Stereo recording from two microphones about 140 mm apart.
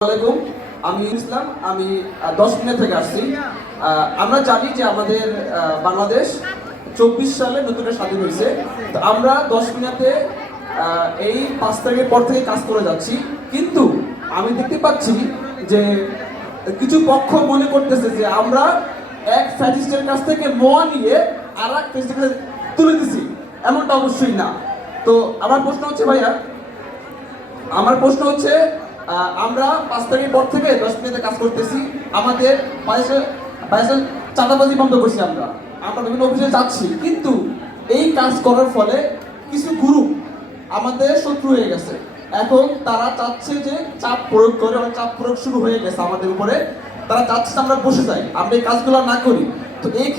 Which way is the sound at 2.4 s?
15° right (ahead or behind).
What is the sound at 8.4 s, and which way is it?
A man's voice, 15° right (ahead or behind).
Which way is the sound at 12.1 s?
15° right (ahead or behind).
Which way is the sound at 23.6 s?
15° right (ahead or behind).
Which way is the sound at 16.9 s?
15° right (ahead or behind).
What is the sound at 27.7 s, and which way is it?
A woman's voice, 15° right (ahead or behind).